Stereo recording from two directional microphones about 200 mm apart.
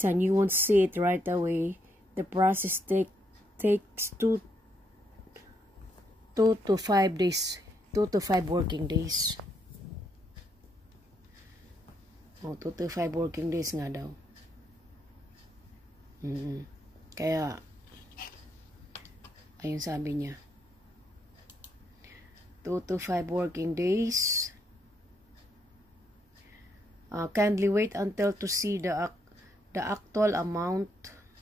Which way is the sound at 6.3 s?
20° right (ahead or behind).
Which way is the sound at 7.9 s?
15° right (ahead or behind).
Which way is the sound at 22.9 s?
15° right (ahead or behind).